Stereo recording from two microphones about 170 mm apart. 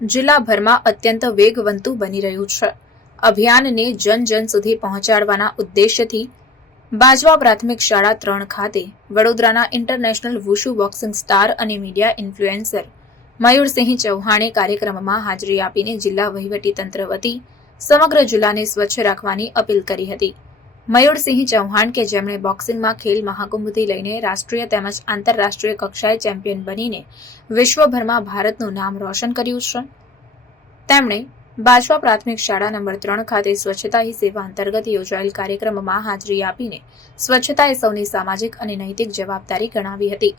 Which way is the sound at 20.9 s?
20° left (ahead or behind).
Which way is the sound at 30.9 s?
20° left (ahead or behind).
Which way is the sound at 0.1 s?
15° left (ahead or behind).